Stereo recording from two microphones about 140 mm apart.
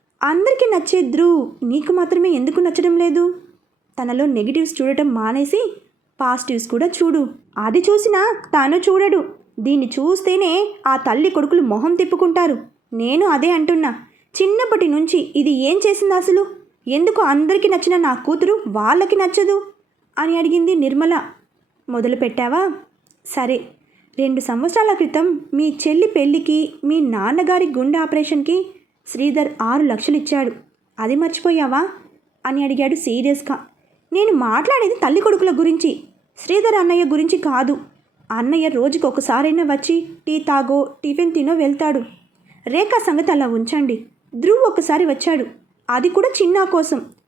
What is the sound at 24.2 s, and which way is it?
A woman's voice, 15° right (ahead or behind).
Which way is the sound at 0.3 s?
15° right (ahead or behind).